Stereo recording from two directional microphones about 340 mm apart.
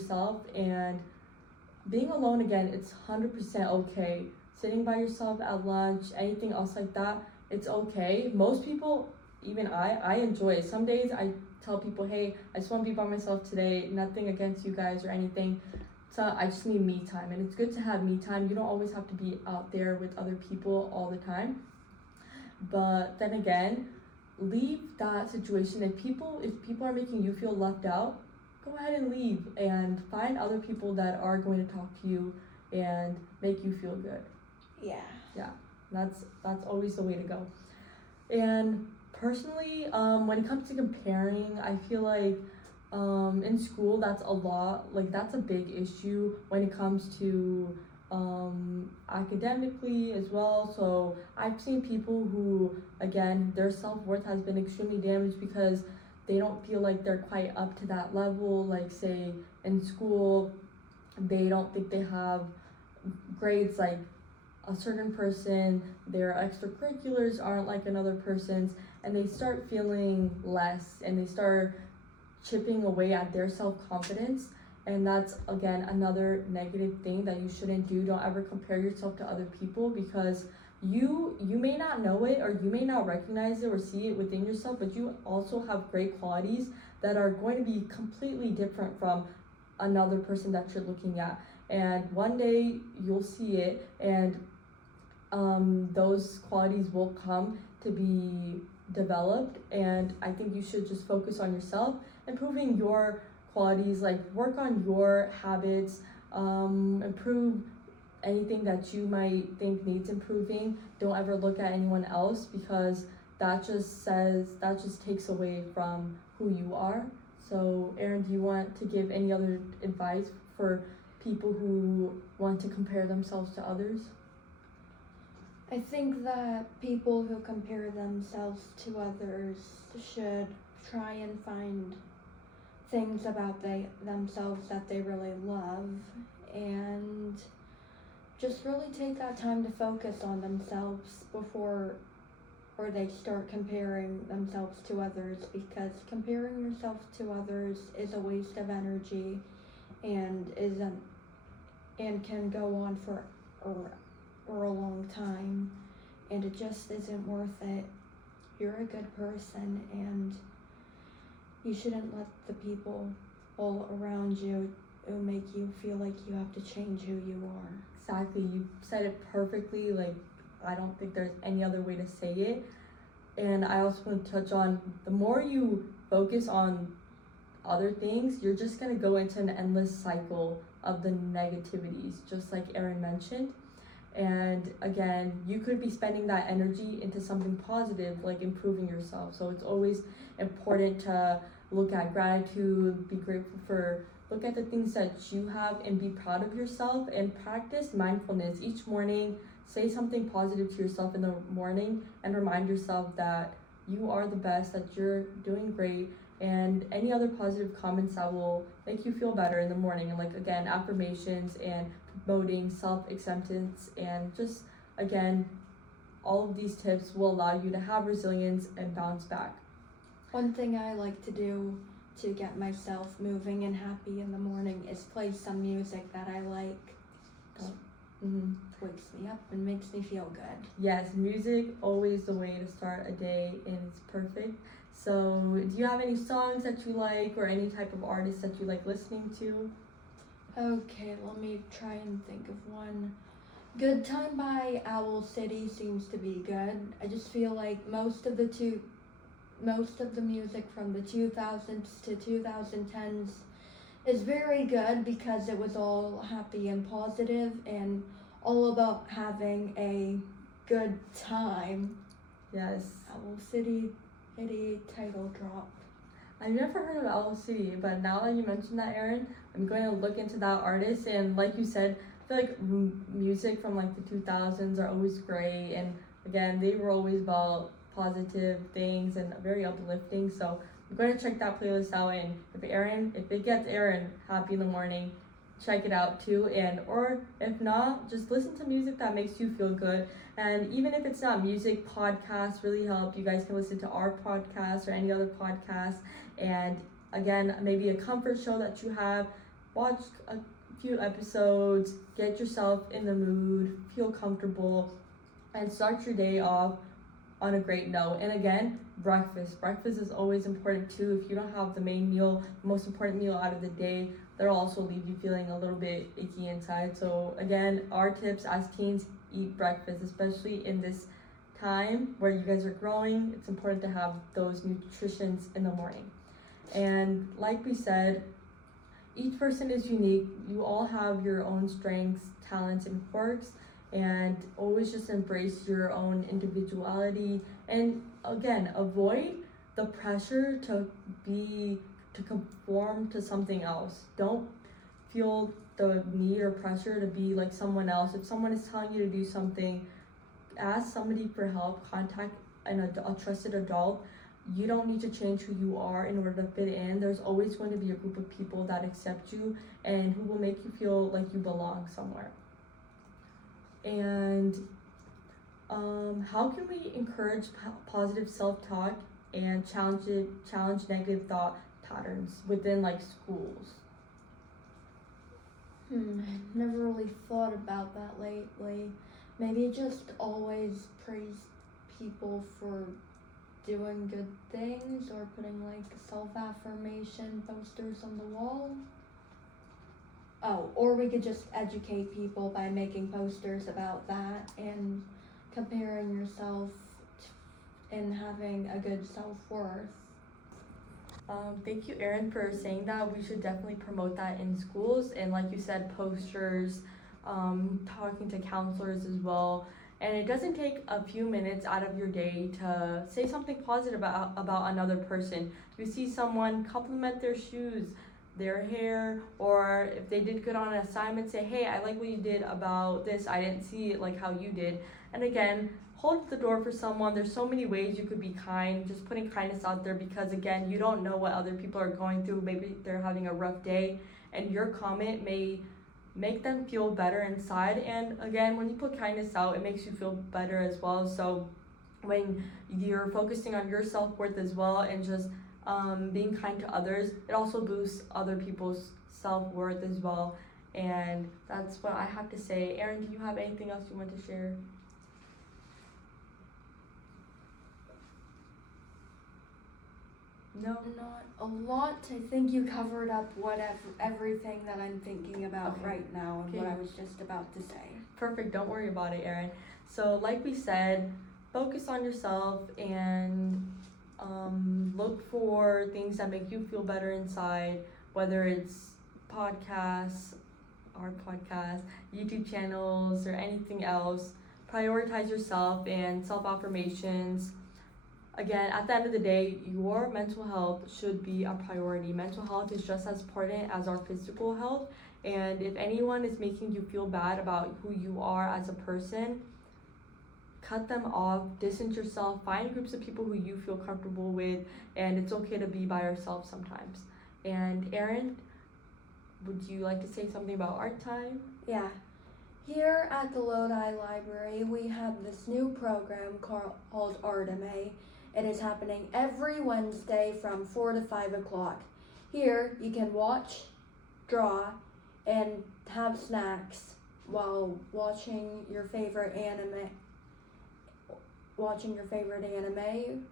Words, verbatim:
yourself, and being alone again, it's one hundred percent okay. Sitting by yourself at lunch, anything else like that, it's okay. Most people, even I, I enjoy it. Some days I tell people, hey, I just want to be by myself today, nothing against you guys or anything. So I just need me time, and it's good to have me time. You don't always have to be out there with other people all the time. But then again, leave that situation. If people, if people are making you feel left out, go ahead and leave and find other people that are going to talk to you and make you feel good. Yeah. Yeah. That's that's always the way to go. And personally, um, when it comes to comparing, I feel like um, in school, that's a lot, like that's a big issue when it comes to um, academically as well. So I've seen people who, again, their self-worth has been extremely damaged because they don't feel like they're quite up to that level. Like say in school, they don't think they have grades like a certain person, their extracurriculars aren't like another person's, and they start feeling less and they start chipping away at their self-confidence. And that's, again, another negative thing that you shouldn't do. Don't ever compare yourself to other people, because you you may not know it, or you may not recognize it or see it within yourself, but you also have great qualities that are going to be completely different from another person that you're looking at. And one day you'll see it, and um, those qualities will come to be developed. And I think you should just focus on yourself, improving your qualities, like work on your habits, um, improve anything that you might think needs improving. Don't ever look at anyone else, because that just says, that just takes away from who you are. So Erin, do you want to give any other advice for people who want to compare themselves to others? I think that people who compare themselves to others should try and find things about they themselves that they really love, and just really take that time to focus on themselves before or they start comparing themselves to others, because comparing yourself to others is a waste of energy and isn't and can go on for or, or a long time, and it just isn't worth it. You're a good person, and you shouldn't let the people all around you who make you feel like you have to change who you are. Exactly, you said it perfectly. Like, I don't think there's any other way to say it. And I also want to touch on, the more you focus on other things, you're just going to go into an endless cycle of the negativities, just like Erin mentioned. And again, you could be spending that energy into something positive, like improving yourself. So it's always important to look at gratitude, be grateful for, look at the things that you have and be proud of yourself, and practice mindfulness each morning. Say something positive to yourself in the morning and remind yourself that you are the best, that you're doing great, and any other positive comments that will make you feel better in the morning. And like, again, affirmations and promoting self-acceptance, and just, again, all of these tips will allow you to have resilience and bounce back. One thing I like to do to get myself moving and happy in the morning is play some music that I like. Mm-hmm. Wakes me up and makes me feel good. Yes, music, always the way to start a day, and it's perfect. So do you have any songs that you like, or any type of artist that you like listening to? Okay, let me try and think of one. Good Time by Owl City seems to be good. I just feel like most of the two, most of the music from the two thousands to twenty tens is very good, because it was all happy and positive and all about having a good time. Yes. Owl City, eighty-eight title drop. I've never heard of Owl City, but now that you mentioned that, Erin, I'm going to look into that artist. And like you said, I feel like m- music from like the two thousands are always great, and again, they were always about positive things and very uplifting. So I'm going to check that playlist out, and if Erin, if it gets Erin happy in the morning, check it out too. And or if not, just listen to music that makes you feel good. And even if it's not music, podcasts really help. You guys can listen to our podcast or any other podcast. And again, maybe a comfort show that you have. Watch a few episodes, get yourself in the mood, feel comfortable, and start your day off on a great note. And again, breakfast. Breakfast is always important too. If you don't have the main meal, the most important meal out of the day, that'll also leave you feeling a little bit icky inside. So again, our tips as teens, eat breakfast, especially in this time where you guys are growing. It's important to have those nutritions in the morning. And like we said, each person is unique. You all have your own strengths, talents, and quirks, and always just embrace your own individuality. And again, avoid the pressure to be, to conform to something else. Don't feel the need or pressure to be like someone else. If someone is telling you to do something, ask somebody for help, contact an, a trusted adult. You don't need to change who you are in order to fit in. There's always going to be a group of people that accept you and who will make you feel like you belong somewhere. And um, how can we encourage p- positive self-talk and challenge it, challenge negative thought patterns within like schools? Hmm, I never really thought about that lately. Maybe just always praise people for doing good things, or putting like self-affirmation posters on the wall. Oh, or we could just educate people by making posters about that and comparing yourself t- and having a good self-worth. Um, thank you, Erin, for saying that. We should definitely promote that in schools, and like you said, posters, um, talking to counselors as well. And it doesn't take a few minutes out of your day to say something positive about, about another person. You see someone, compliment their shoes, their hair, or if they did good on an assignment, say, hey, I like what you did about this. I didn't see it like how you did. And again, hold the door for someone. There's so many ways you could be kind, just putting kindness out there, because again, you don't know what other people are going through. Maybe they're having a rough day, and your comment may make them feel better inside. And again, when you put kindness out, it makes you feel better as well. So when you're focusing on your self-worth as well, and just um, being kind to others, it also boosts other people's self-worth as well. And that's what I have to say. Erin, do you have anything else you want to share? No, not a lot. I think you covered up whatever everything that I'm thinking about okay. right now and okay. what I was just about to say. Perfect. Don't worry about it, Erin. So, like we said, focus on yourself and um, look for things that make you feel better inside, whether it's podcasts, our podcast, YouTube channels, or anything else. Prioritize yourself and self-affirmations. Again, at the end of the day, your mental health should be a priority. Mental health is just as important as our physical health. And if anyone is making you feel bad about who you are as a person, cut them off, distance yourself, find groups of people who you feel comfortable with, and it's okay to be by yourself sometimes. And Erin, would you like to say something about art time? Yeah. Here at the Lodi Library, we have this new program called Artime. It is happening every Wednesday from four to five o'clock. Here, you can watch, draw, and have snacks while watching your favorite anime, watching your favorite anime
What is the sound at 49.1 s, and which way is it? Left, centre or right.
A woman's voice, centre.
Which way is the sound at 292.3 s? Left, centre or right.
Centre.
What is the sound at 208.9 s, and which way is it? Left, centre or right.
A woman's voice, centre.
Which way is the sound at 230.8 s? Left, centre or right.
Centre.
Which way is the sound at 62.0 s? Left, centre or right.
Centre.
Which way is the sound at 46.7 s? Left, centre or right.
Centre.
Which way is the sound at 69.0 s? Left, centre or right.
Centre.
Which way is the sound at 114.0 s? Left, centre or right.
Centre.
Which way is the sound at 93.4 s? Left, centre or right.
Centre.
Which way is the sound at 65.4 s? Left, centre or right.
Centre.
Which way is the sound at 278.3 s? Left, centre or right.
Centre.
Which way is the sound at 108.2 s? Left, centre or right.
Centre.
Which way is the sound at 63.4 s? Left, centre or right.
Centre.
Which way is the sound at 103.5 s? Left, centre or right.
Centre.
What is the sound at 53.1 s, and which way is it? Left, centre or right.
A woman's voice, centre.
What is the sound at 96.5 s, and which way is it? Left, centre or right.
A woman's voice, centre.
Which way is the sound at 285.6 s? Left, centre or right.
Centre.